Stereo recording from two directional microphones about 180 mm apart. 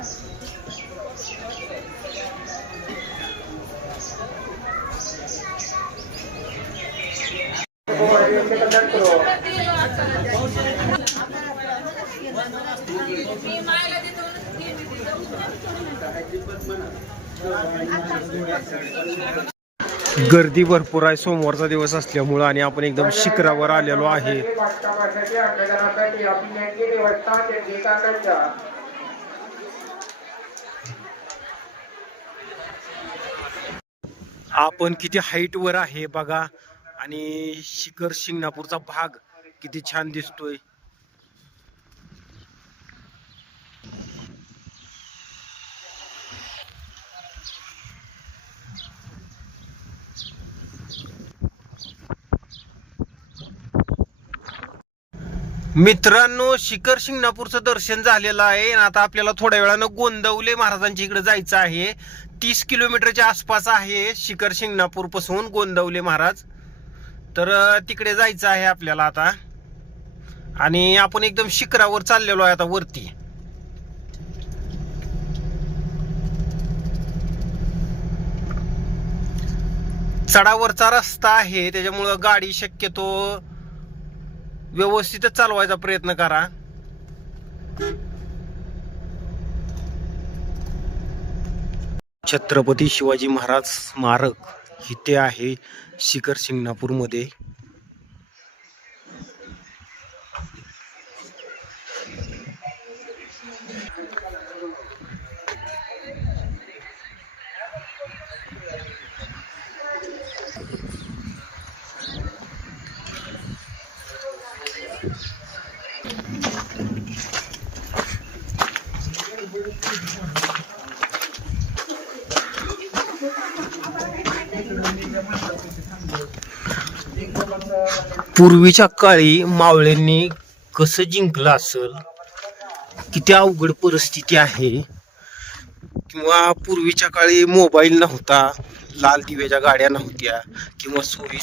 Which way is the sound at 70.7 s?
10° left (ahead or behind).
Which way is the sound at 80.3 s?
10° left (ahead or behind).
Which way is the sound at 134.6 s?
25° left (ahead or behind).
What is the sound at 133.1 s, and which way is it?
Speech, centre (ahead or behind).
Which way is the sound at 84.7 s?
10° left (ahead or behind).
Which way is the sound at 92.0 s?
5° left (ahead or behind).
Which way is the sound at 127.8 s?
20° left (ahead or behind).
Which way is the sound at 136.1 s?
5° left (ahead or behind).